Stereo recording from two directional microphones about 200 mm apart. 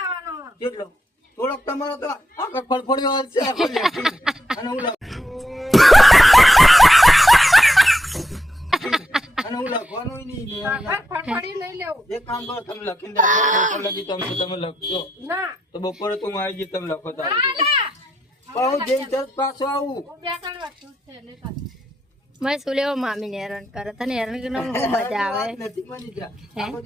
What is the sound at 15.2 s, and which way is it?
Speech, 15° right (ahead or behind).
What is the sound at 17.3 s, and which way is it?
Speech, 25° right (ahead or behind).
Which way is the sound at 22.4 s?
Centre (ahead or behind).